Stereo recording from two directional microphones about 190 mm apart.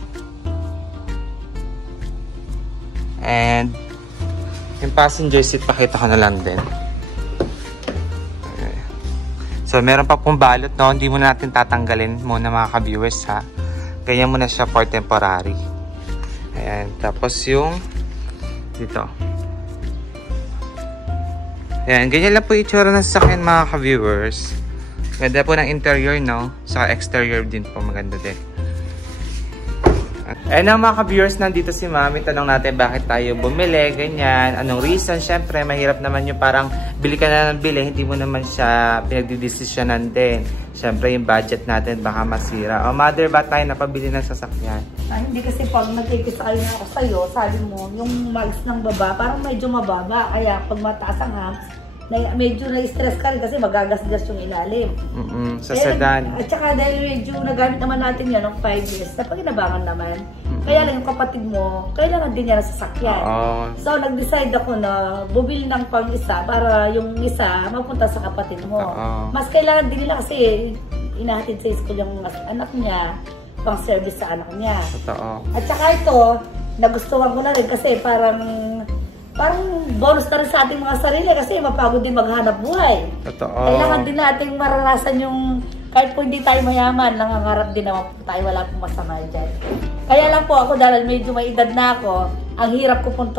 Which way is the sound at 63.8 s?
30° left (ahead or behind).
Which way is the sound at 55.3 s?
5° left (ahead or behind).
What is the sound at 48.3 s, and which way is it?
A woman's voice, 30° left (ahead or behind).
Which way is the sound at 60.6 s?
30° left (ahead or behind).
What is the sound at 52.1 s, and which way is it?
A woman's voice, 30° left (ahead or behind).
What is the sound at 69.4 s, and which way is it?
A woman's voice, 30° left (ahead or behind).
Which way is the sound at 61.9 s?
30° left (ahead or behind).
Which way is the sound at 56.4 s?
35° left (ahead or behind).